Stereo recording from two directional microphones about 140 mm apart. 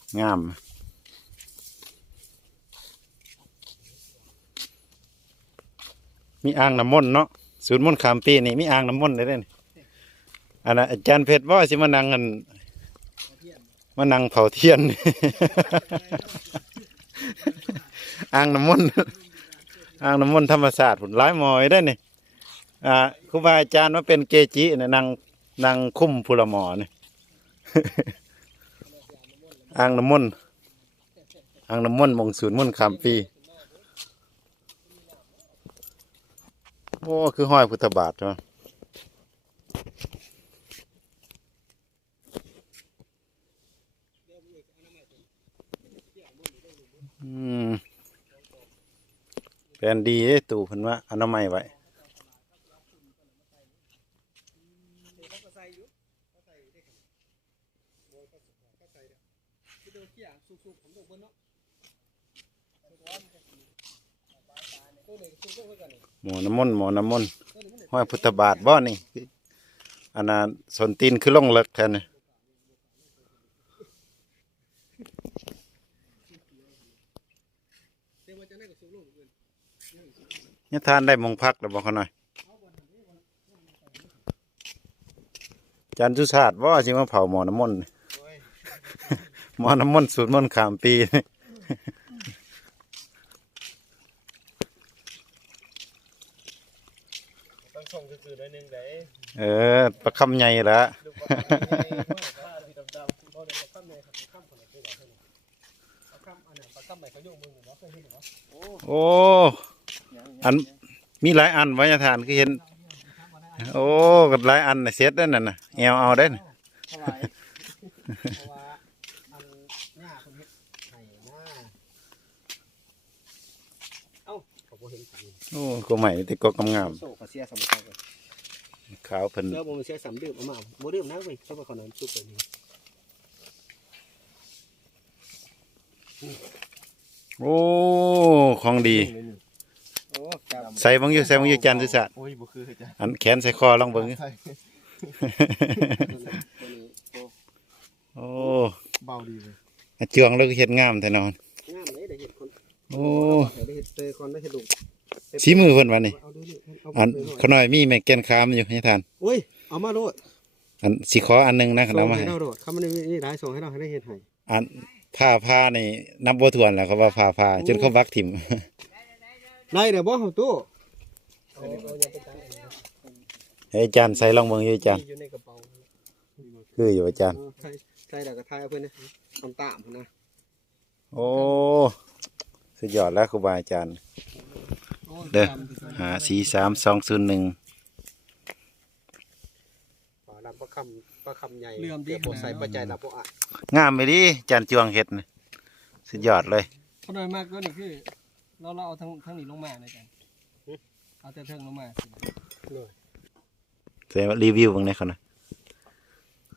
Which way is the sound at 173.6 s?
45° right (ahead or behind).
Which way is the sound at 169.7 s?
10° right (ahead or behind).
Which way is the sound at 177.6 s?
80° right.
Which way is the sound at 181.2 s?
30° right (ahead or behind).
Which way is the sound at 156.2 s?
35° left (ahead or behind).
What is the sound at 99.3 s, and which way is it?
Speech, 20° right (ahead or behind).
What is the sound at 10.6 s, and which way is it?
Speech, 35° right (ahead or behind).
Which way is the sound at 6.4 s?
45° right (ahead or behind).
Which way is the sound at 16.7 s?
30° right (ahead or behind).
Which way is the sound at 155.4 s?
90° right.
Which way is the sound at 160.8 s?
90° right.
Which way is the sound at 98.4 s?
10° left (ahead or behind).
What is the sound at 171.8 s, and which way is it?
Speech, 45° right (ahead or behind).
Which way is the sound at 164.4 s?
90° right.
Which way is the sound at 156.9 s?
90° right.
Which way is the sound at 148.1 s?
55° right (ahead or behind).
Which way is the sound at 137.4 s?
20° right (ahead or behind).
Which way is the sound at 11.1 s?
50° right (ahead or behind).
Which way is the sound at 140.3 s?
30° right (ahead or behind).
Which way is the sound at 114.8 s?
35° right (ahead or behind).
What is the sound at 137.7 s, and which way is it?
Speech, 30° right (ahead or behind).